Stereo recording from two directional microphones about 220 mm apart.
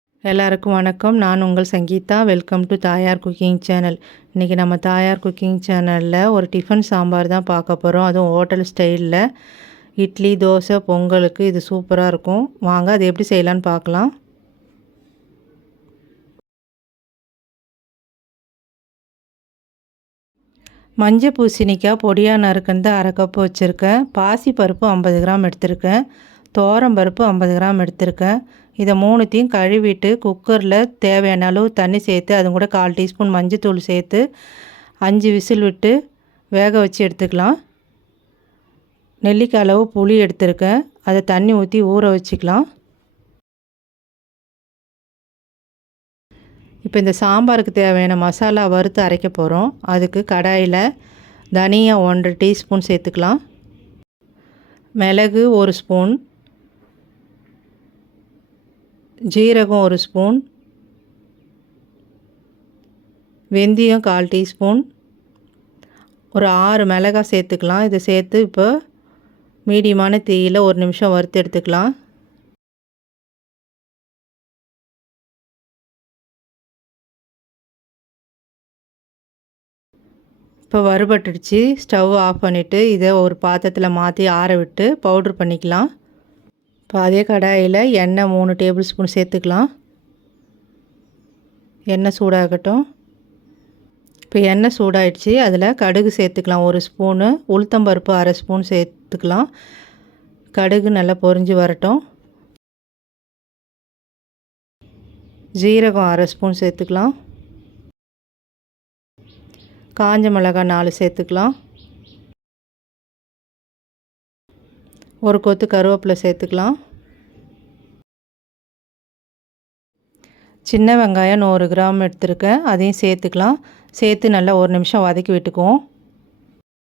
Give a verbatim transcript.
எல்லாருக்கும் வணக்கம். நான் உங்கள் சங்கீதா. வெல்கம் டு தாயார் குக்கிங் சேனல். இன்றைக்கி நம்ம தாயார் குக்கிங் சேனலில் ஒரு டிஃபன் சாம்பார் தான் பார்க்க போகிறோம். அதுவும் ஹோட்டல் ஸ்டைலில் இட்லி, தோசை, பொங்கலுக்கு இது சூப்பராக இருக்கும். வாங்க அது எப்படி செய்யலான்னு பார்க்கலாம். மஞ்சள் பூசணிக்காய் பொடியாக நறுக்குன்னு அரை கப்பு வச்சுருக்கேன். பாசி பருப்பு ஐம்பது கிராம் எடுத்திருக்கேன். தோரம் பருப்பு ஐம்பது கிராம் எடுத்திருக்கேன். இதை மூணுத்தையும் கழுவிட்டு குக்கரில் தேவையான அளவு தண்ணி சேர்த்து அது கூட கால் டீஸ்பூன் மஞ்சத்தூள் சேர்த்து அஞ்சு விசில் விட்டு வேக வச்சு எடுத்துக்கலாம். நெல்லிக்காய் அளவு புளி எடுத்திருக்கேன். அதை தண்ணி ஊற்றி ஊற வச்சுக்கலாம். இப்போ இந்த சாம்பாருக்கு தேவையான மசாலா வறுத்து அரைக்க போகிறோம். அதுக்கு கடாயில் தனியா ஒன்றரை டீஸ்பூன் சேர்த்துக்கலாம். மிளகு ஒரு ஸ்பூன், ஜீரகம் ஒரு ஸ்பூன், வெந்தயம் கால் டீஸ்பூன், ஒரு ஆறு மிளகாய் சேர்த்துக்கலாம். இதை சேர்த்து இப்போ மீடியமான தீயில் ஒரு நிமிஷம் வறுத்து எடுத்துக்கலாம். இப்போ வறுபட்டுடுச்சு. ஸ்டவ் ஆஃப் பண்ணிவிட்டு இதை ஒரு பாத்திரத்தில் மாற்றி ஆற விட்டு பவுட்ரு பண்ணிக்கலாம். இப்போ அதே கடாயில் எண்ணெய் மூணு டேபிள் ஸ்பூன் சேர்த்துக்கலாம். எண்ணெய் சூடாகட்டும். இப்போ எண்ணெய் சூடாகிடுச்சு. அதில் கடுகு சேர்த்துக்கலாம் ஒரு ஸ்பூனு, உளுத்தம்பருப்பு அரை ஸ்பூன் சேர்த்துக்கலாம். கடுகு நல்லா பொரிஞ்சு வரட்டும். ஜீரகம் அரை ஸ்பூன் சேர்த்துக்கலாம். காஞ்ச மிளகாய் நாலு சேர்த்துக்கலாம். ஒரு கொத்து கருவேப்பிலை சேர்த்துக்கலாம். சின்ன வெங்காயம் நூறு கிராம் எடுத்துருக்கேன். அதையும் சேர்த்துக்கலாம். சேர்த்து நல்லா ஒரு நிமிஷம் வதக்கி விட்டுக்குவோம்.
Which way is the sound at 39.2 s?
30° right (ahead or behind).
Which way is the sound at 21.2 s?
30° right (ahead or behind).